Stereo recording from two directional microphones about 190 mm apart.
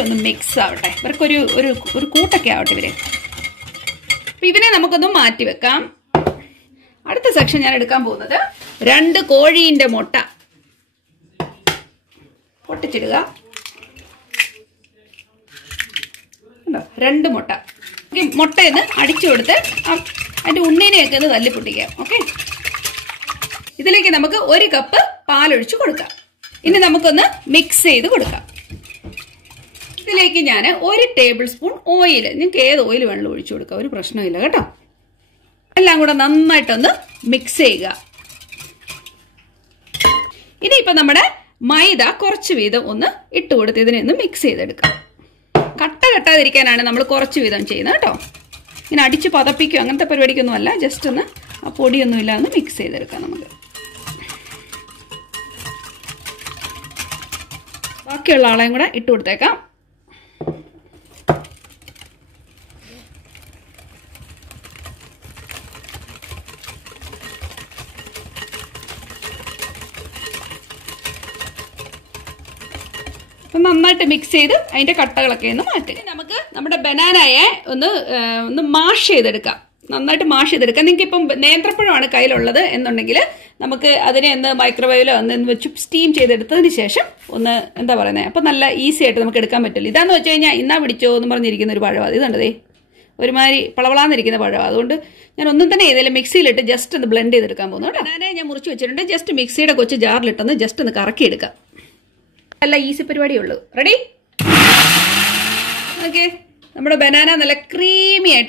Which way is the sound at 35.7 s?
45° left (ahead or behind).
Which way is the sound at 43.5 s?
50° left (ahead or behind).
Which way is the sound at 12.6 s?
50° left (ahead or behind).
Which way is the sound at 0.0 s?
45° left (ahead or behind).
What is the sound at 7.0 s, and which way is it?
A woman's voice, 45° left (ahead or behind).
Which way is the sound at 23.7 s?
50° left (ahead or behind).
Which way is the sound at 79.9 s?
40° left (ahead or behind).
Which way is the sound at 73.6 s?
40° left (ahead or behind).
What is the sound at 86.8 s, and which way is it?
A woman's voice, 45° left (ahead or behind).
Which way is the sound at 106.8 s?
45° left (ahead or behind).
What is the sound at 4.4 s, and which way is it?
Speech, 45° left (ahead or behind).